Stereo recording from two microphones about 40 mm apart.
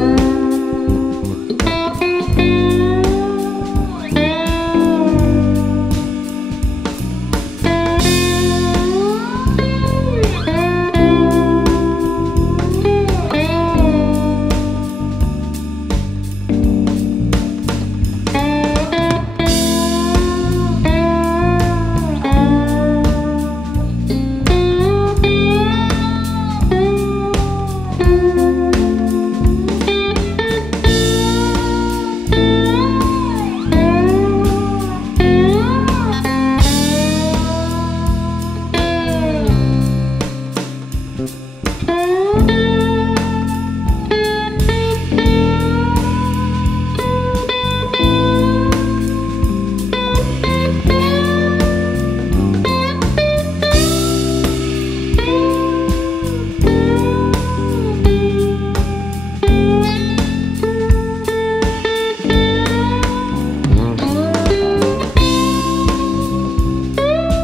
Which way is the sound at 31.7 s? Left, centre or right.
Centre.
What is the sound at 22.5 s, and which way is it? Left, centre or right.
Music, centre.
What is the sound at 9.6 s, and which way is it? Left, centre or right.
Music, centre.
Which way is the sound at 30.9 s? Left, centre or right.
Centre.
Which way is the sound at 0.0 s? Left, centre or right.
Centre.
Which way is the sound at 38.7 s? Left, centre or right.
Centre.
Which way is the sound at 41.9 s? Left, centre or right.
Centre.